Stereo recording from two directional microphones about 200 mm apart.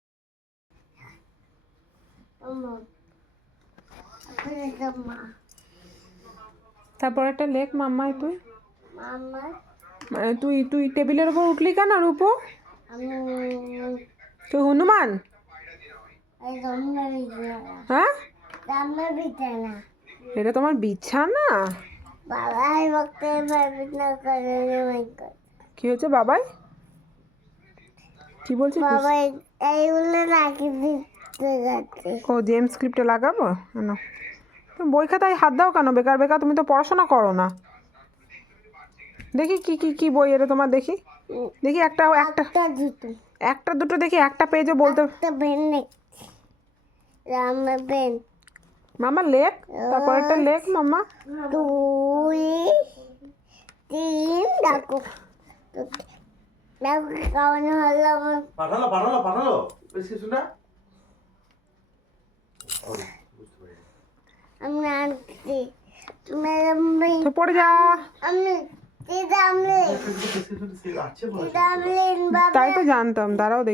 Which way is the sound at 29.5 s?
15° right (ahead or behind).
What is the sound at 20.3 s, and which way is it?
Speech, 10° right (ahead or behind).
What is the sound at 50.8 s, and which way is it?
A woman's voice, 20° right (ahead or behind).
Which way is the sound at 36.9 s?
15° right (ahead or behind).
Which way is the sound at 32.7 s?
Centre (ahead or behind).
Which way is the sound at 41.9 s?
20° right (ahead or behind).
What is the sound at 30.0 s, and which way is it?
Child singing, 15° right (ahead or behind).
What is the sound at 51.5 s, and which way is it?
A child's voice, 5° right (ahead or behind).